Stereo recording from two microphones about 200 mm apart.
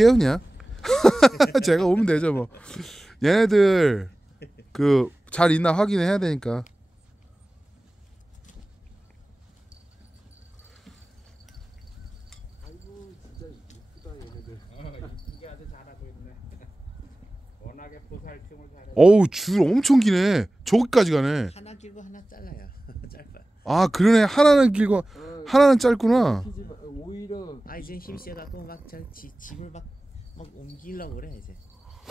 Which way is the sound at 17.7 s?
45° left (ahead or behind).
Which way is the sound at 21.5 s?
35° left (ahead or behind).